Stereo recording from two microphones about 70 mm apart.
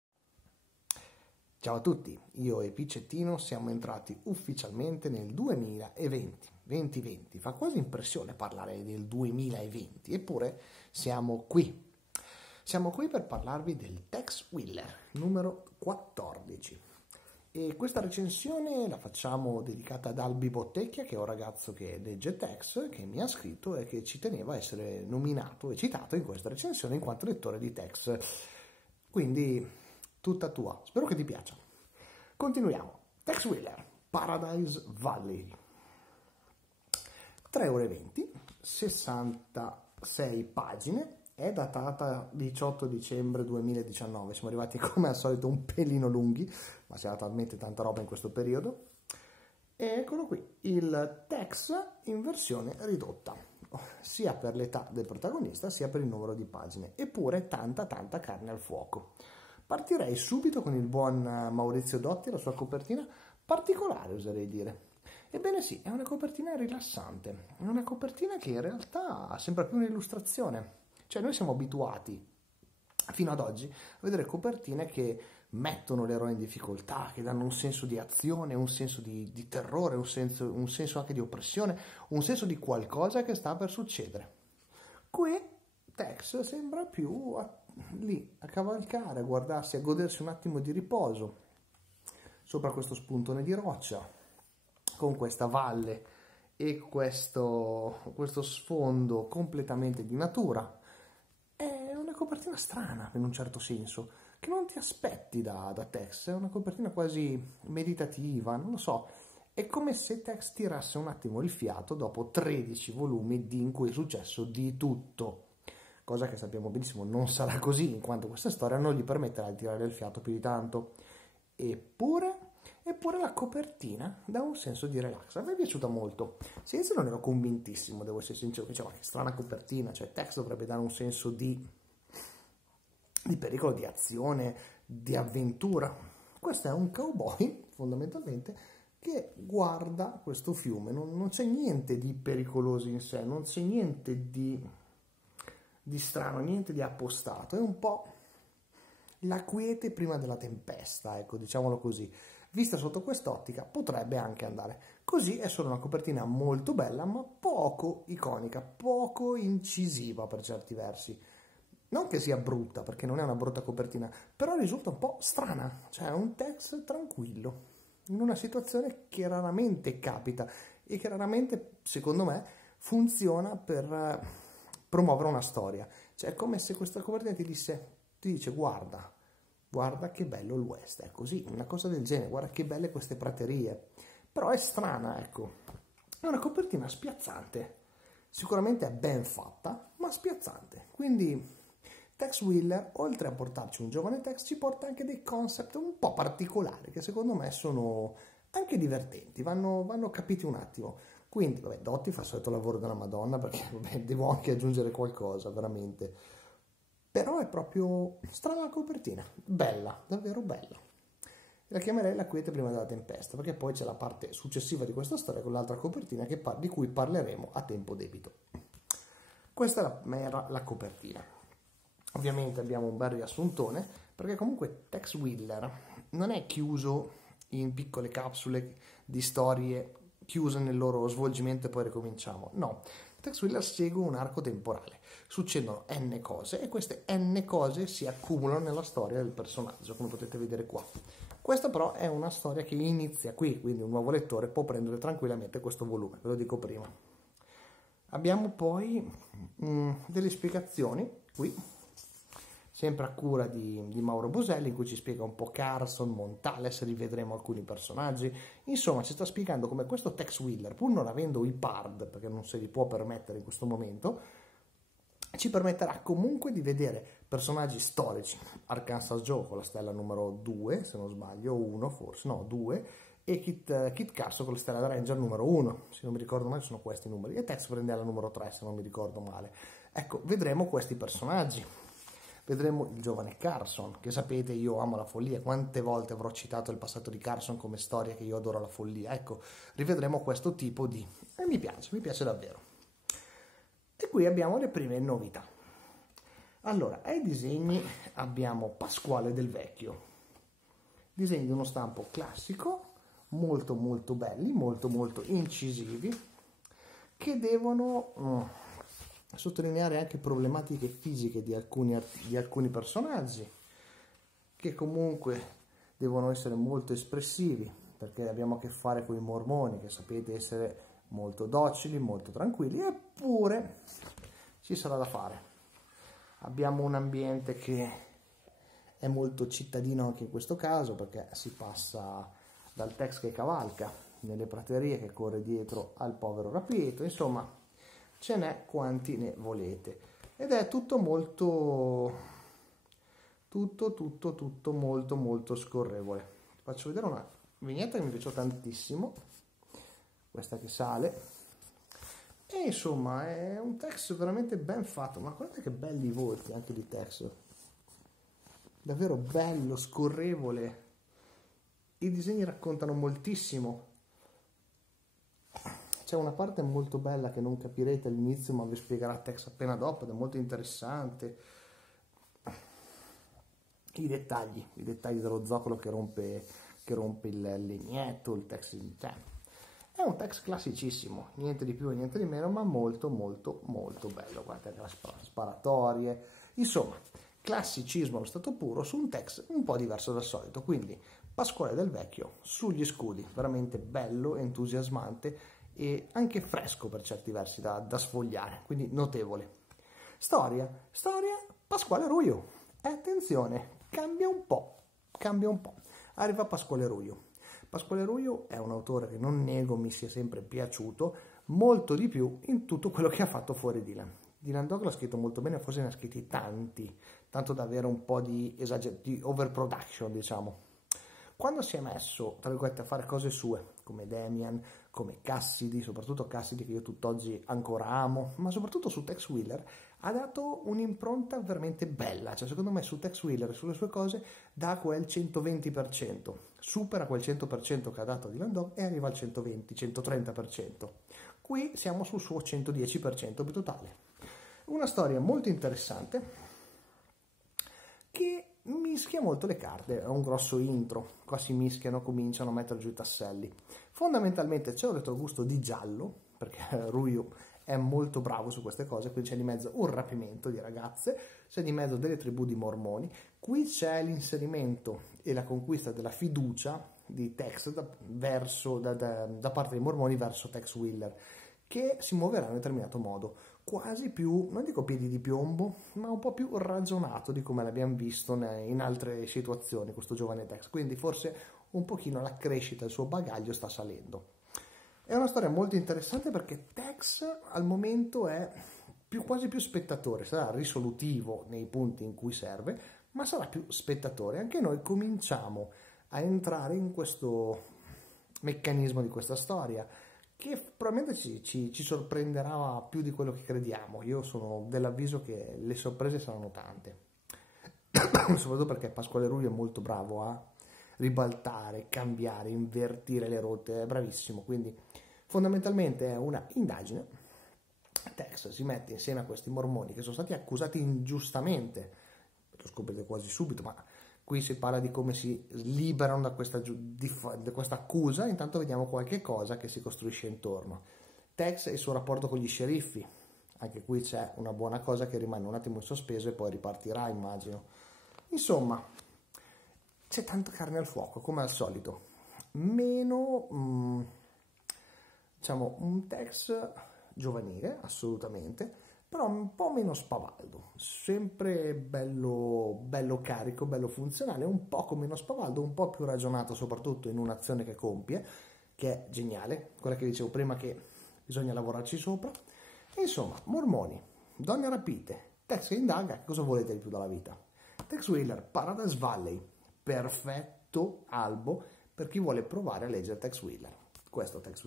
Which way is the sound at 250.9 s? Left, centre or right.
Centre.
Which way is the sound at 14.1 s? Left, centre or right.
Centre.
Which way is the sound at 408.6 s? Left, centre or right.
Left.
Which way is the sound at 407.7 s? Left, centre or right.
Left.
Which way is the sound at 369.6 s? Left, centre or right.
Centre.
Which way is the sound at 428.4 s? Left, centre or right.
Left.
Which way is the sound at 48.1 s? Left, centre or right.
Left.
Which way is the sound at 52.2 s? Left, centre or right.
Left.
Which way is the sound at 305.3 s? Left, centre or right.
Right.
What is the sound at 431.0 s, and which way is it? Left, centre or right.
Speech, left.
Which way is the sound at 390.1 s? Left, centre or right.
Centre.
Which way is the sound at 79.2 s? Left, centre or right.
Centre.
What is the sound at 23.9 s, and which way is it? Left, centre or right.
Speech, left.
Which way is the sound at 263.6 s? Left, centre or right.
Left.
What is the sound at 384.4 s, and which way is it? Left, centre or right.
Speech, centre.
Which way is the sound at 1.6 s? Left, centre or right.
Left.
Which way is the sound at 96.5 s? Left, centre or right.
Centre.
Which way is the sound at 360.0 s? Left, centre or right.
Left.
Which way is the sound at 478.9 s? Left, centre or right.
Left.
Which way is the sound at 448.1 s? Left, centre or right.
Left.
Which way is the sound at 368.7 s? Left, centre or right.
Left.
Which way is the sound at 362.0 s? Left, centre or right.
Centre.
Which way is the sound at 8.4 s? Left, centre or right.
Centre.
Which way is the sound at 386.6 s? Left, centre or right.
Right.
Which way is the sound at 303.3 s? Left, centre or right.
Right.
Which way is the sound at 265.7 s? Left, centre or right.
Centre.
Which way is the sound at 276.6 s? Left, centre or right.
Left.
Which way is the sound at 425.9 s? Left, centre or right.
Centre.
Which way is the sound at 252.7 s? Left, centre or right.
Left.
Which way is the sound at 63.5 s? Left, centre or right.
Right.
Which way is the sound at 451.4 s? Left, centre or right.
Left.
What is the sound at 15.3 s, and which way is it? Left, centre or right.
Speech, left.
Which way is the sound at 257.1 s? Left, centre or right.
Left.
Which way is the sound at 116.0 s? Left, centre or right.
Right.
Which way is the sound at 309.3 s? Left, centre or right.
Left.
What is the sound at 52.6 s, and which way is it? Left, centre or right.
Speech, left.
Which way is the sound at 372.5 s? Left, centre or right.
Centre.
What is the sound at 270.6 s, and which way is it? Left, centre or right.
Speech, left.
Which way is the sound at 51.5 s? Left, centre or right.
Left.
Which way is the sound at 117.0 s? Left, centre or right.
Right.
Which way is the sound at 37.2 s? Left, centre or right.
Left.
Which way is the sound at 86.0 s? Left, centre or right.
Right.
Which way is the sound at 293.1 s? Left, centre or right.
Centre.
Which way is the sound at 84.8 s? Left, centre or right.
Right.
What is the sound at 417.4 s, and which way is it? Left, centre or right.
Speech, centre.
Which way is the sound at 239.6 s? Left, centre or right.
Centre.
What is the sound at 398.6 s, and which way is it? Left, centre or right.
Speech, centre.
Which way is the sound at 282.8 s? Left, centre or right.
Right.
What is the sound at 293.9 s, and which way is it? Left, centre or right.
Speech, left.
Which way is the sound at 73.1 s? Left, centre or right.
Centre.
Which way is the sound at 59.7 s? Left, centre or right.
Left.